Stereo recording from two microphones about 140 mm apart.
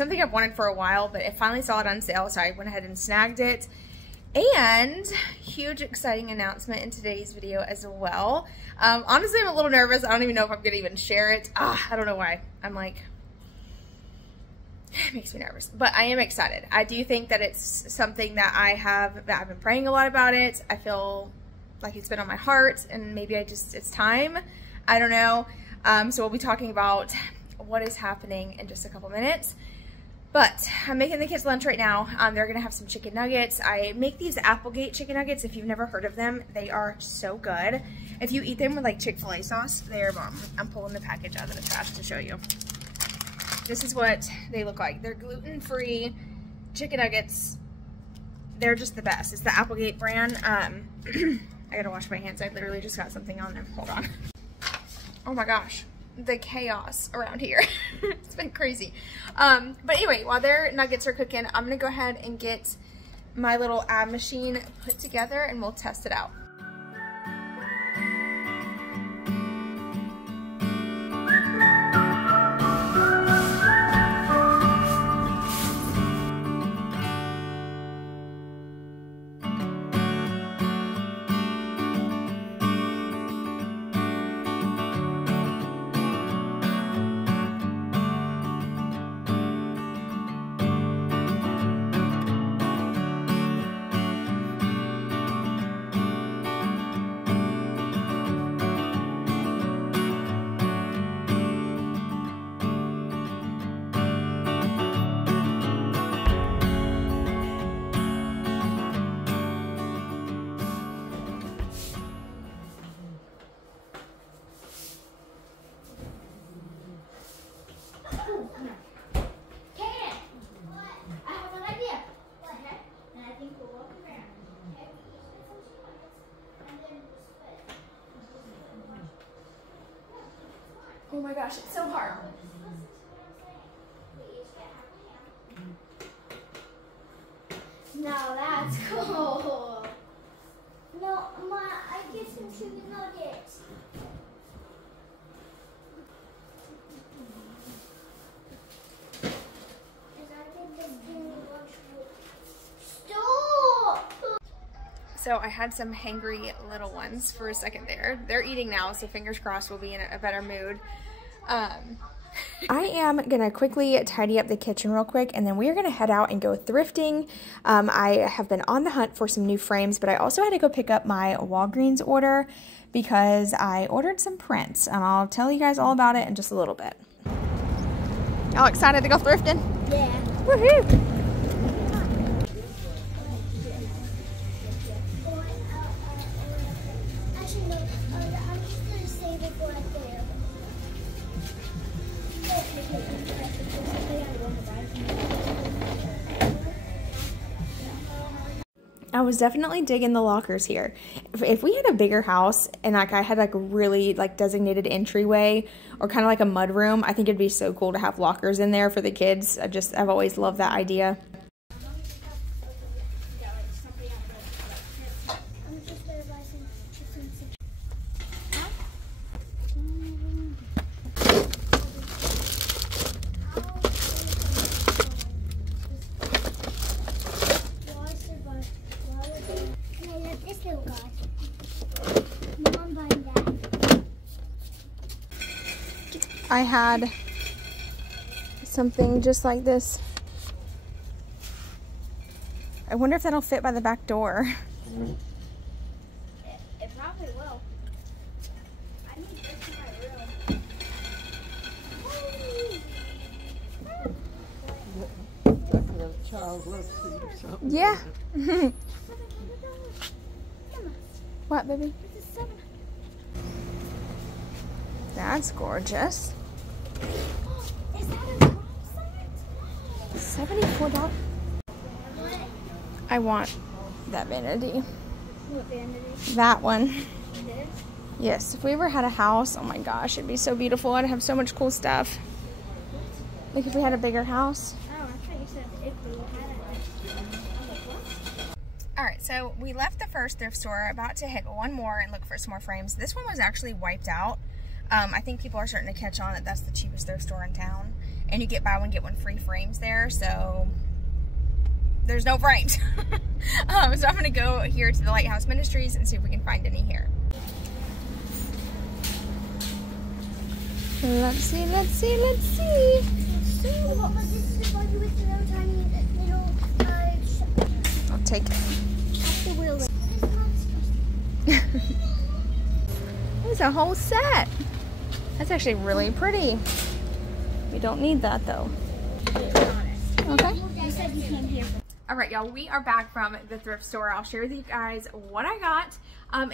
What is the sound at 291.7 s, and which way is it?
Speech, 10° right (ahead or behind).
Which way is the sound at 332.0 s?
10° right (ahead or behind).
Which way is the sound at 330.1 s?
35° left (ahead or behind).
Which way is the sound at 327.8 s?
40° left (ahead or behind).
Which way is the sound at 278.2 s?
15° right (ahead or behind).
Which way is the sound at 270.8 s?
25° right (ahead or behind).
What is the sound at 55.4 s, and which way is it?
A woman's voice, 15° right (ahead or behind).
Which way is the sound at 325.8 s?
15° left (ahead or behind).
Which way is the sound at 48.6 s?
5° right (ahead or behind).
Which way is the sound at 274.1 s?
20° right (ahead or behind).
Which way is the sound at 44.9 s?
Centre (ahead or behind).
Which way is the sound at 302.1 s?
15° right (ahead or behind).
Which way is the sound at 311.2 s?
35° right (ahead or behind).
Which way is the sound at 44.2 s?
Centre (ahead or behind).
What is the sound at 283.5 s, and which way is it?
Speech, 30° right (ahead or behind).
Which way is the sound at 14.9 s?
15° right (ahead or behind).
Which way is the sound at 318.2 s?
25° right (ahead or behind).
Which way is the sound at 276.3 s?
20° right (ahead or behind).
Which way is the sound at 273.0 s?
5° right (ahead or behind).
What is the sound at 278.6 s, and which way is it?
Speech, 30° right (ahead or behind).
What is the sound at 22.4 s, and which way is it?
A woman's voice, 20° right (ahead or behind).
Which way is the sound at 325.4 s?
Centre (ahead or behind).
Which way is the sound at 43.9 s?
10° right (ahead or behind).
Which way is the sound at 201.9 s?
20° left (ahead or behind).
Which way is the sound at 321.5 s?
20° right (ahead or behind).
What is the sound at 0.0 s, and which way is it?
A woman's voice, 15° right (ahead or behind).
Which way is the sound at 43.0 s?
20° right (ahead or behind).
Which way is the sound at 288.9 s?
15° right (ahead or behind).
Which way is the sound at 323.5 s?
15° left (ahead or behind).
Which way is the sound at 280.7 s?
10° right (ahead or behind).